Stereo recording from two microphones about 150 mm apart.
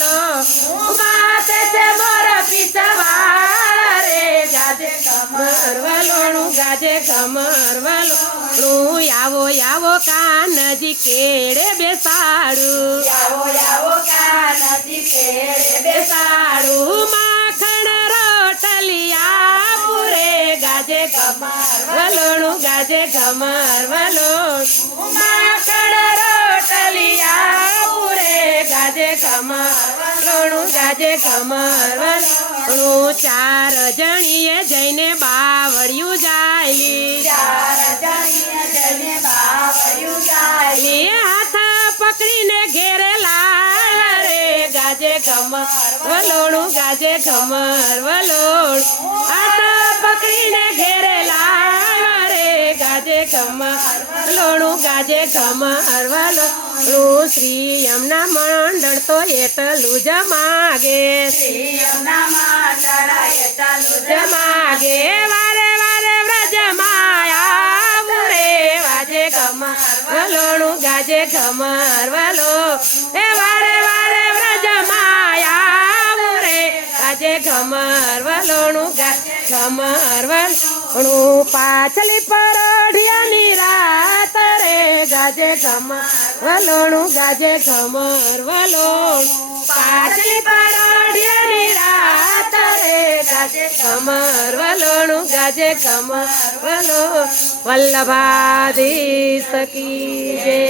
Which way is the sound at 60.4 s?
15° right (ahead or behind).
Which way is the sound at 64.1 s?
5° right (ahead or behind).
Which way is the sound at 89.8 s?
55° left (ahead or behind).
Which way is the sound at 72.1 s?
5° right (ahead or behind).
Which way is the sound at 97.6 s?
5° right (ahead or behind).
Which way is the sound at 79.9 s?
5° left (ahead or behind).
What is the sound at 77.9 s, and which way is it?
Music, centre (ahead or behind).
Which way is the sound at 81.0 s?
20° left (ahead or behind).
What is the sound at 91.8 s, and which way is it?
Music, 40° left (ahead or behind).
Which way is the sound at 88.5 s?
45° left (ahead or behind).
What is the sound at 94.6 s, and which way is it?
Music, centre (ahead or behind).